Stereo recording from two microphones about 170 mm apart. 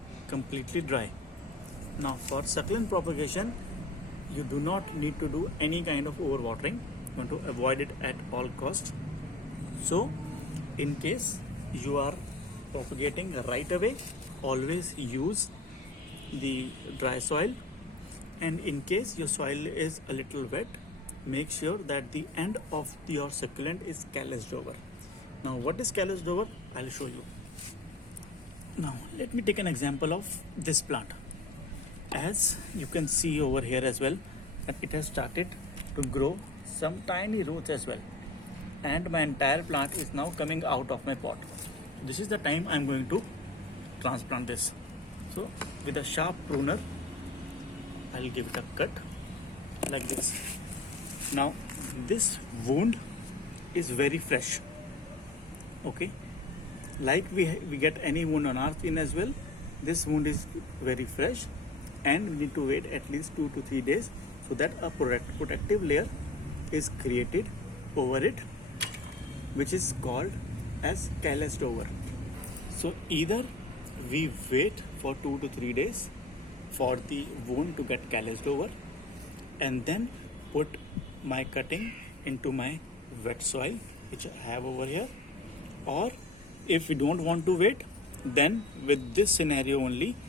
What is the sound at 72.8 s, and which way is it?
Speech, 50° left (ahead or behind).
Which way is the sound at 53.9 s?
45° left (ahead or behind).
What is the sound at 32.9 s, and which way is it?
Speech, 45° left (ahead or behind).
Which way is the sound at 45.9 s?
30° left (ahead or behind).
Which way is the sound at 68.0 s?
50° left (ahead or behind).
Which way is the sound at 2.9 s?
30° left (ahead or behind).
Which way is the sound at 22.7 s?
40° left (ahead or behind).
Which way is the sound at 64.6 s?
50° left (ahead or behind).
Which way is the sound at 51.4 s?
55° left (ahead or behind).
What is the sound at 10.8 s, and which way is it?
Speech, 45° left (ahead or behind).